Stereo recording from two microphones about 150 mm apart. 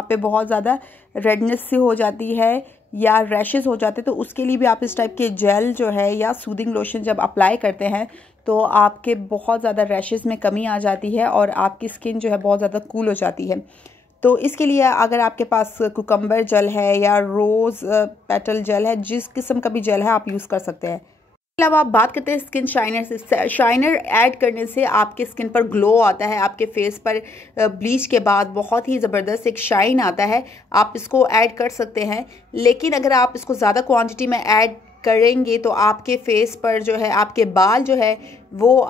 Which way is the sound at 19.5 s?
15° left (ahead or behind).